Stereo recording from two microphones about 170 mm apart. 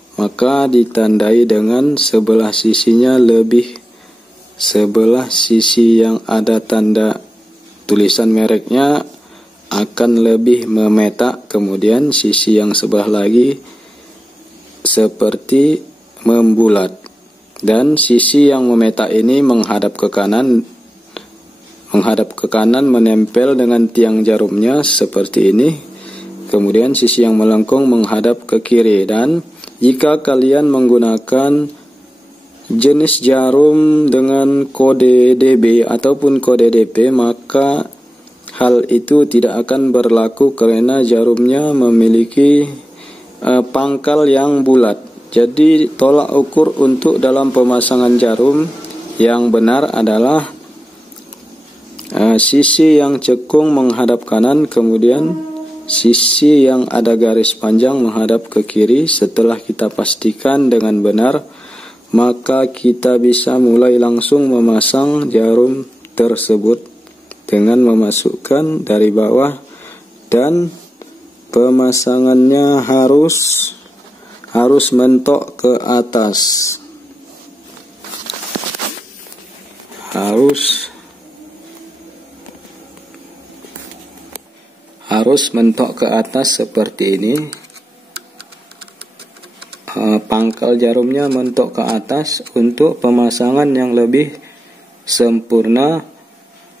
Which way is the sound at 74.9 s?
10° left (ahead or behind).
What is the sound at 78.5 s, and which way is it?
Walk, 25° right (ahead or behind).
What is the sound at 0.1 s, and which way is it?
Speech, 5° left (ahead or behind).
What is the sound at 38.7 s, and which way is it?
A man's voice, 10° left (ahead or behind).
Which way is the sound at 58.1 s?
5° left (ahead or behind).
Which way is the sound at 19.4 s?
5° left (ahead or behind).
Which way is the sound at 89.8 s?
20° right (ahead or behind).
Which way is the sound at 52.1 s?
5° left (ahead or behind).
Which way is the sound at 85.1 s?
25° right (ahead or behind).